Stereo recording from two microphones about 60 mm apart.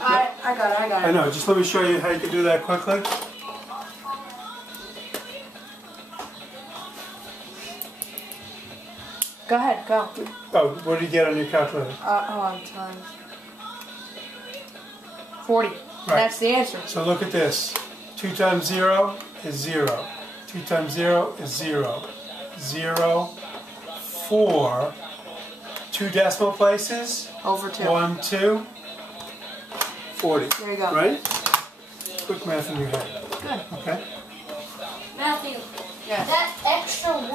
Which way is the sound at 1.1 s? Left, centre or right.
Centre.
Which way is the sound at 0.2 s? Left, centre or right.
Centre.